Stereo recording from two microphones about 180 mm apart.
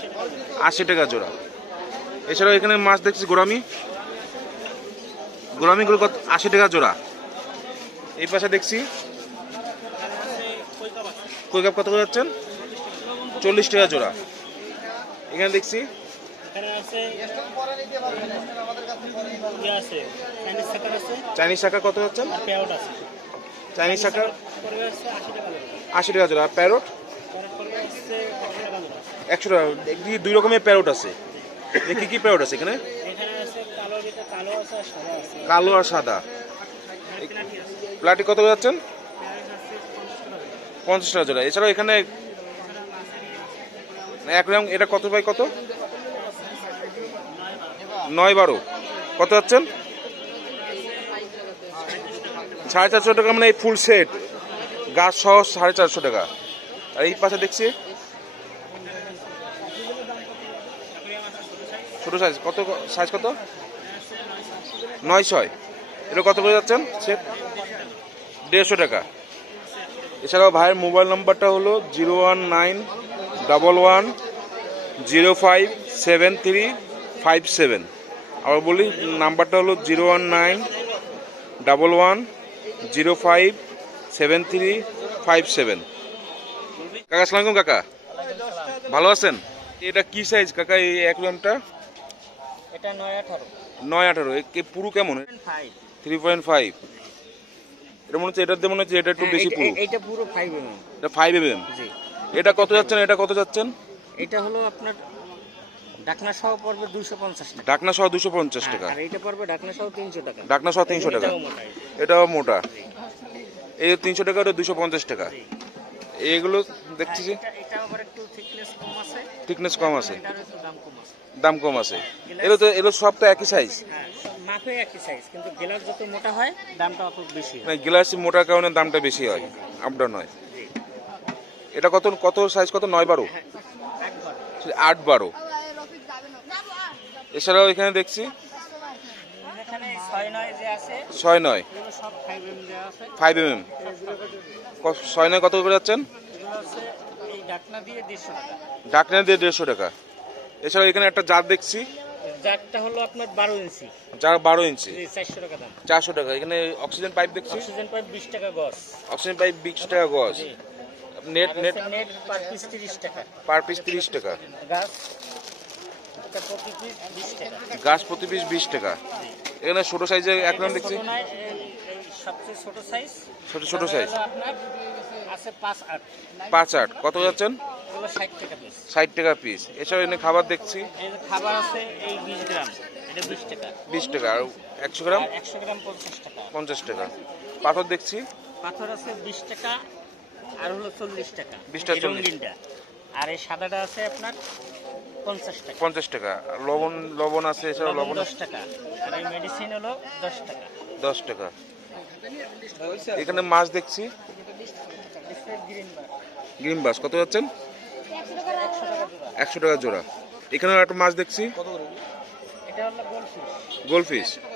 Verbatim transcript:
আশি টাকা জোড়া। এছাড়াও এখানে মাছ দেখছি গোরামি, গোরামিগুলো কত? আশি টাকা জোড়া। এই পাশে দেখছি কই কাপ কত করে যাচ্ছেন? চল্লিশ টাকা জোড়া। এখানে দেখছি চাইনিজ শাখা কত যাচ্ছেন? চাইনিজ শাখা আশি টাকা জোড়া। প্যারট একশো টাকা। দুই রকমের প্যারট আছে। কি কি প্যারট আছে এখানে? কালো আর সাদা। প্লাটি কত যাচ্ছেন? পঞ্চাশ টাকা জোড়া। এছাড়াও এখানে অ্যাকুয়ারিয়াম, এটা কত বাই কত? নয় বারো কত যাচ্ছেন? সাড়ে চারশো টাকা। মানে এই ফুল সেট গাছ সহ সাড়ে চারশো টাকা। আর এই পাশে দেখছি ছোট সাইজ, কত সাইজ কত? নয় ছয়। এটা কত করে যাচ্ছেন সেট? দেড়শো টাকা। এছাড়াও ভাইয়ের মোবাইল নাম্বারটা হলো zero one nine double one zero five seven three five seven. আবার বলি, নাম্বারটা হলো zero one nine double one zero five seven three five seven. কাকা আসসালামু আলাইকুম। কাকা ভালো আছেন? এটা কি সাইজ কাকা এই অ্যাকুয়ারিয়ামটা? এটা নয় আঠারো। নয় আঠারো। পুরো কেমন? Three point five. এটা মনে হচ্ছে, এটাতে মনে হচ্ছে এটা একটু বেশি পুরো। এটা পুরো ফাইভ এম এম। এটা ফাইভ এম এম। জি। এটা কত যাচ্ছেন? এটা কত যাচ্ছেন? এটা হলো আপনার ঢাকনা সহ পড়বে দুইশো পঞ্চাশ টাকা। ঢাকনা সহ দুইশো পঞ্চাশ টাকা। আর এটা পড়বে ঢাকনা সহ তিনশো টাকা। ঢাকনা সহ তিনশো টাকা। এটাও মোটা। এই তিনশো টাকা, ওটা দুইশো পঞ্চাশ টাকা। এইগুলো দেখছি যে এটা আবার একটু থিকনেস কম আছে। থিকনেস কম আছে, দাম কম আছে। দাম কম আছে। এগুলো তো এগুলো সব তো একই সাইজ। হ্যাঁ, মাপে একই সাইজ, কিন্তু গ্লাস যত মোটা হয় দামটা অত বেশি হয়। গ্লাস মোটার কারণে দামটা বেশি হয়, আপ ডাউন হয়। এটা কত কত সাইজ কত? নয় বারো। আট বারো। এছাড়াও এখানে দেখছি ছয় নয় ফাইভ এম এম। ছয় নয় কত করে যাচ্ছেন? ঢাকনা দিয়ে দেড়শো টাকা। এছাড়াও এখানে একটা জার দেখছি, জারটা হলো আপনার বারো ইঞ্চি। যার বারো ইঞ্চি চারশো টাকা দাম। চারশো টাকা। এখানে অক্সিজেন পাইপ দেখছি, অক্সিজেন পাইপ বিশ টাকা গজ। অক্সিজেন পাইপ বিশ টাকা গজ। Net net net per piece তিরিশ টাকা। পার পিস তিরিশ টাকা। গাছ প্রতি পিস বিশ টাকা। গাছ প্রতি পিস বিশ টাকা। এখানে ছোট সাইজের অ্যাকুয়ারিয়াম দেখছি, সবচেয়ে ছোট সাইজ। ছোট ছোট সাইজ আপনার আছে পাঁচ আট। পাঁচ আট কত যাচ্ছেন? এগুলো ষাট টাকা পিস। ষাট টাকা পিস। এছাড়া এখানে খাবার দেখছি, এই খাবার আছে এই বিশ গ্রাম, এটা বিশ টাকা। বিশ টাকা। আর একশো গ্রাম? একশো গ্রাম পঞ্চাশ টাকা। পঞ্চাশ টাকা। পাথর দেখছি, পাথর আছে বিশ টাকা আর হলো চল্লিশ টাকা। বিশ টাকা রঙিনটা। আর এই সাদাটা আছে আপনার পঞ্চাশ টাকা। পঞ্চাশ টাকা। লবণ লবণ আছে, এছাড়া লবণ দশ টাকা। আর এই মেডিসিন হলো দশ টাকা। দশ টাকা। এখানে মাছ দেখছি, গ্রিন বাস কত যাচ্ছেন? একশো টাকা জোড়া। এখানে একটা মাছ দেখছি, গোলফিশ। গোলফিশ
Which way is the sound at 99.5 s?
60° right (ahead or behind).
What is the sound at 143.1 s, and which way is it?
A man's voice, 5° right (ahead or behind).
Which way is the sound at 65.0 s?
20° right (ahead or behind).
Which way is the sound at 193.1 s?
Centre (ahead or behind).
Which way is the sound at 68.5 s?
10° right (ahead or behind).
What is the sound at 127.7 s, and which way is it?
Speech, 10° right (ahead or behind).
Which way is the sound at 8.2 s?
5° right (ahead or behind).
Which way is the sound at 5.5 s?
Centre (ahead or behind).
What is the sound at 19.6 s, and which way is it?
Speech, 45° right (ahead or behind).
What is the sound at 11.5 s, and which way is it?
A man's voice, 5° left (ahead or behind).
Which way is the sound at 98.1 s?
10° right (ahead or behind).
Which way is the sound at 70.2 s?
15° right (ahead or behind).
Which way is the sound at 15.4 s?
5° left (ahead or behind).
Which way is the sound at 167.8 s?
10° right (ahead or behind).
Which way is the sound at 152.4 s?
55° left (ahead or behind).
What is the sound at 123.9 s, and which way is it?
Speech, 70° right (ahead or behind).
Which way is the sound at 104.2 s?
65° right (ahead or behind).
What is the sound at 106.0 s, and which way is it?
A man's voice, 60° right (ahead or behind).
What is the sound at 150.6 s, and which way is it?
A man's voice, 15° right (ahead or behind).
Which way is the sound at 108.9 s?
70° right (ahead or behind).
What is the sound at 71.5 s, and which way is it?
A man's voice, 20° right (ahead or behind).